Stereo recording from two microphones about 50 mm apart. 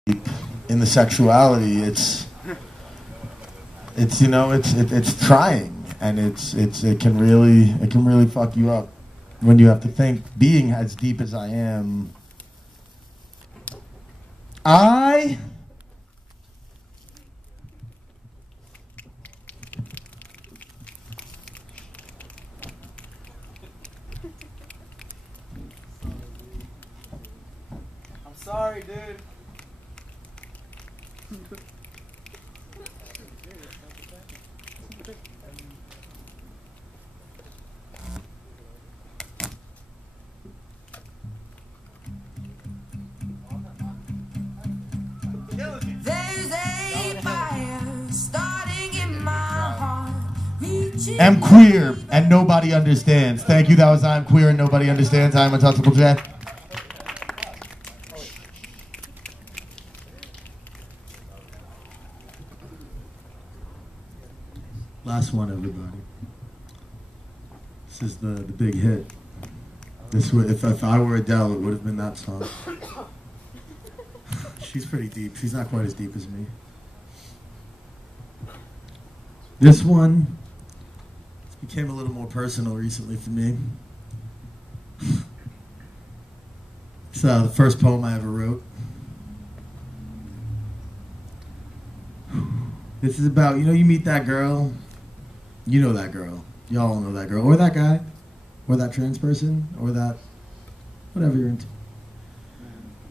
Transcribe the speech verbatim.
in the sexuality, it's it's you know it's it, it's trying, and it's it's it can really it can really fuck you up when you have to think. Being as deep as I am, I I'm sorry, dude. I'm queer and nobody understands. Thank you. That was I'm queer and nobody understands. I'm Untouchable J. Last one, everybody. This is the, the big hit. This would, if, if I were Adele, it would have been that song. She's pretty deep. She's not quite as deep as me. This one became a little more personal recently for me. It's uh, the first poem I ever wrote. This is about, you know, you meet that girl, you know that girl, y'all know that girl, or that guy, or that trans person, or that, whatever you're into.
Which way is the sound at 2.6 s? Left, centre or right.
Centre.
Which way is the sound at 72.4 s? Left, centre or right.
Left.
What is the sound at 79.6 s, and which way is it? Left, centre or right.
A man's voice, centre.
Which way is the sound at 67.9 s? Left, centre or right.
Centre.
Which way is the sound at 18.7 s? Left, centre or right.
Left.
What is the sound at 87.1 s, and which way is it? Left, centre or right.
A man's voice, centre.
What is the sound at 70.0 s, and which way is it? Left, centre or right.
A man's voice, centre.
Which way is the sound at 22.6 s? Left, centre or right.
Left.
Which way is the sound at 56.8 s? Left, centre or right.
Centre.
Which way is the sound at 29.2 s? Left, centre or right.
Centre.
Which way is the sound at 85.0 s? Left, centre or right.
Centre.